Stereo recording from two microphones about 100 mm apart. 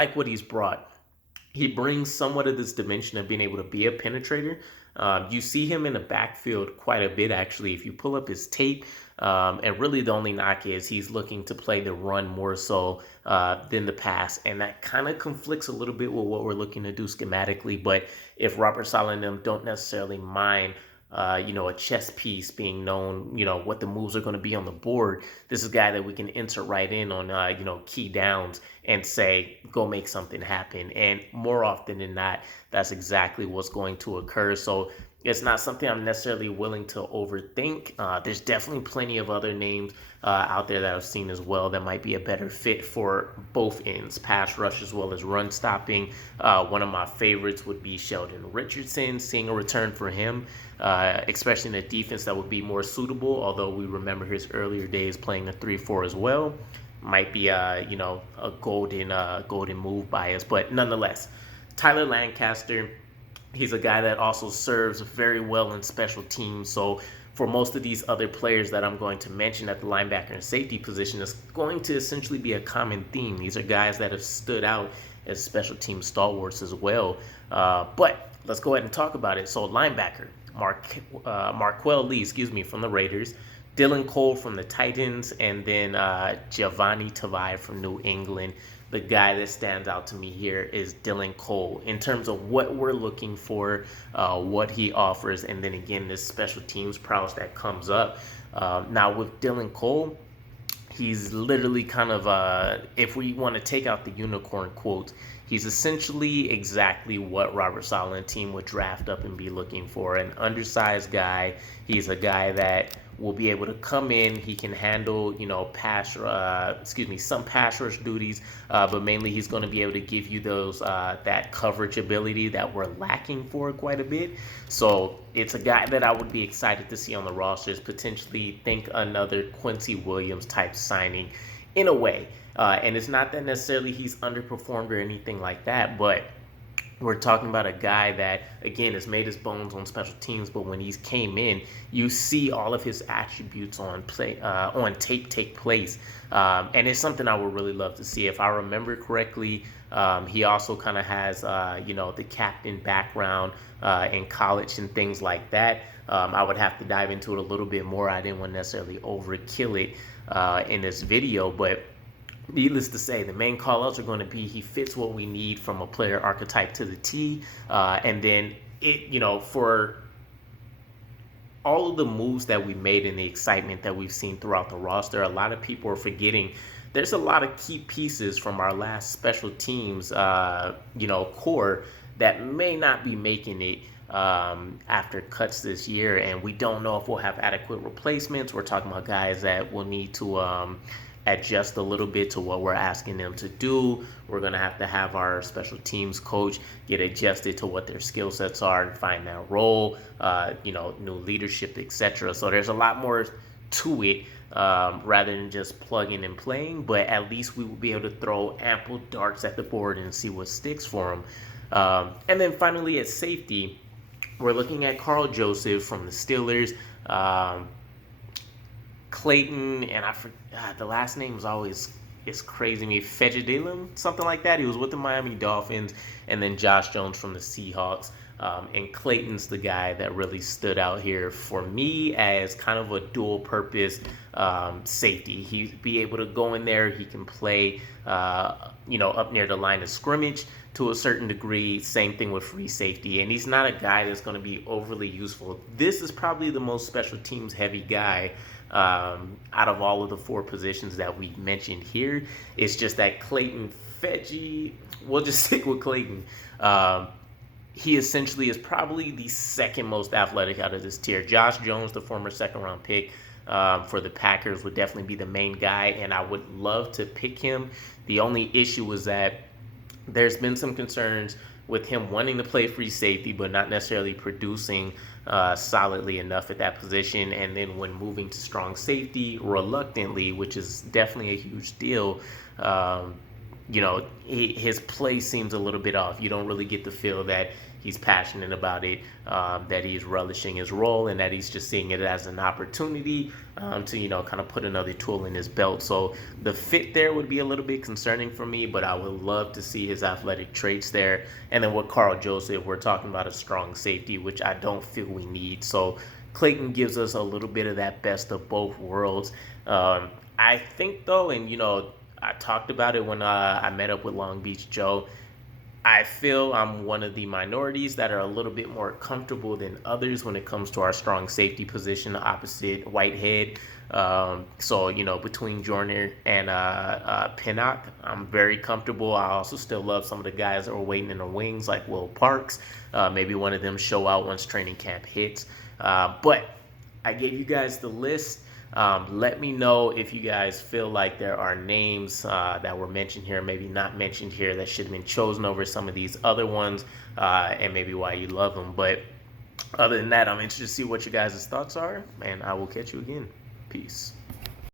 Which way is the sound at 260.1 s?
40° left (ahead or behind).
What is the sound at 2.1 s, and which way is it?
Speech, 40° left (ahead or behind).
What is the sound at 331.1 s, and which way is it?
Speech, 40° left (ahead or behind).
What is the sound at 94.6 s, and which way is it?
Speech, 45° left (ahead or behind).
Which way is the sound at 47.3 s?
40° left (ahead or behind).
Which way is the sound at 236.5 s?
40° left (ahead or behind).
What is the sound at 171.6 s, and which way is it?
Speech, 45° left (ahead or behind).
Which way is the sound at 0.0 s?
55° left (ahead or behind).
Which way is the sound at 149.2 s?
45° left (ahead or behind).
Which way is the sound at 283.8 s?
40° left (ahead or behind).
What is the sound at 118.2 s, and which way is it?
Speech, 45° left (ahead or behind).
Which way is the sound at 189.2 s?
45° left (ahead or behind).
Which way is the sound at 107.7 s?
45° left (ahead or behind).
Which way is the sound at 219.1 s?
40° left (ahead or behind).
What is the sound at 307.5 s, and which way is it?
Speech, 40° left (ahead or behind).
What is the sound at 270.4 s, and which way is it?
Speech, 50° left (ahead or behind).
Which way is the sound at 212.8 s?
45° left (ahead or behind).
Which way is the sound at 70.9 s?
40° left (ahead or behind).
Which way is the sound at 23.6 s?
30° left (ahead or behind).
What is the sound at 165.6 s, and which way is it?
Speech, 45° left (ahead or behind).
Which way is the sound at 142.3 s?
40° left (ahead or behind).